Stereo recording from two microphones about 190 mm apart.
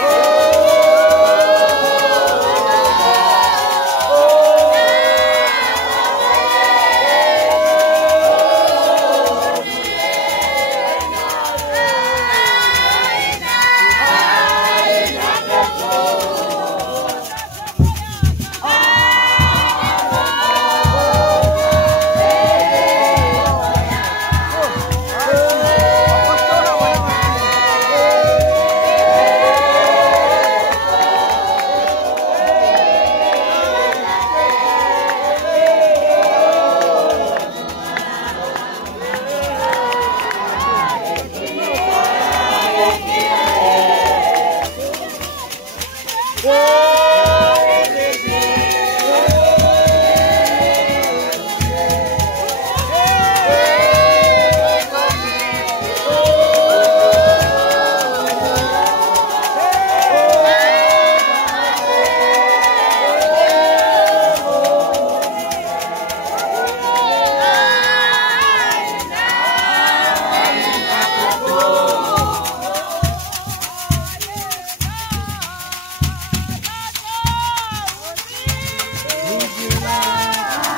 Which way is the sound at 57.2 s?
60° right (ahead or behind).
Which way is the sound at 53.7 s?
60° right (ahead or behind).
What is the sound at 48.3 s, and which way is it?
Music, 50° right (ahead or behind).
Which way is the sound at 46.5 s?
35° right (ahead or behind).